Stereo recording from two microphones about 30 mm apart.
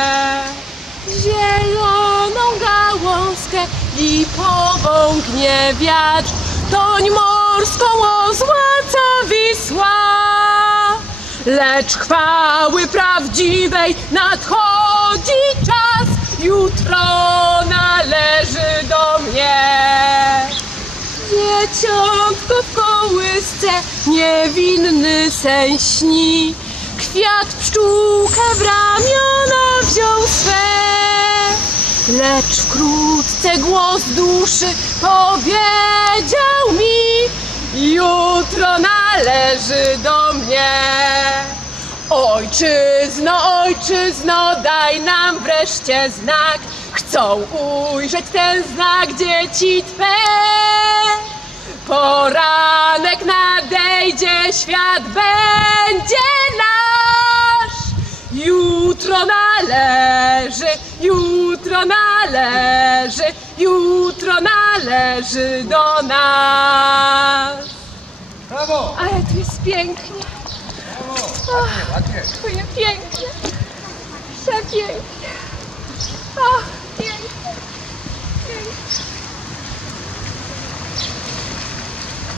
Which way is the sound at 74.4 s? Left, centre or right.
Centre.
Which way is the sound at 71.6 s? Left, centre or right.
Centre.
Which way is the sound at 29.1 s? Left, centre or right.
Centre.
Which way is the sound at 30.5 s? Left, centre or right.
Centre.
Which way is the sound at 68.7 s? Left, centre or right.
Centre.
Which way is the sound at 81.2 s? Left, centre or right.
Left.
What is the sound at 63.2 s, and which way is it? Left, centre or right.
Music, centre.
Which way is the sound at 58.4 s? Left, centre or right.
Centre.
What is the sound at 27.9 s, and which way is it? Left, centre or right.
Music, centre.